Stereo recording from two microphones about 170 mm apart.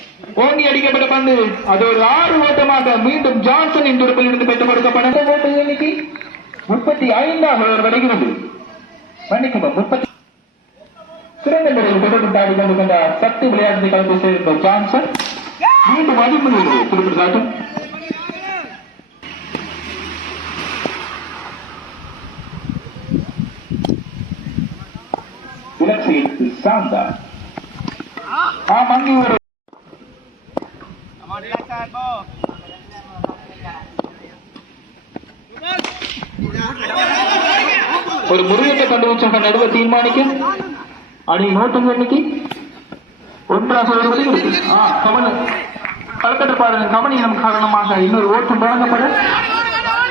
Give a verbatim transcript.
ஓங்கி அடிக்கப்பட்ட பந்து அது ஒரு ஆறு ஓட்டமாக மீண்டும் ஜான்சனின் துடுப்பில் இருந்து பெற்றுக் கொடுக்கப்பட்ட ஓட்ட எண்ணிக்கை முப்பத்தி ஐந்தாக வருகிறது. மன்னிக்கும் முப்பத்தி சிறந்த முறையில் தொடர்ந்து ஆடி கொண்டிருக்கின்ற சக்தி விளையாட்டு கலந்து சேர்ந்த ஜான்சன் மீண்டும் அதிமுறையில் குறிப்பிட்டு காட்டும். சாந்தா அங்கு ஒரு ஒரு முருகத்தை கண்டுபிடிச்ச நடுவ தீர்மானிக்கும் அணி நோட்டம் எண்ணிக்கை ஒன்றாக கவனி கவனியம் காரணமாக இன்னொரு ஓட்டம் வழங்கப்பட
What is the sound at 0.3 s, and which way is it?
A man's voice, 90° left.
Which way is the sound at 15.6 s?
65° left (ahead or behind).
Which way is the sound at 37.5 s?
75° left (ahead or behind).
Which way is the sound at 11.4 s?
65° left (ahead or behind).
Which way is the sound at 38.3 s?
70° left (ahead or behind).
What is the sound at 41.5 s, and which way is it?
A man's voice, 5° right (ahead or behind).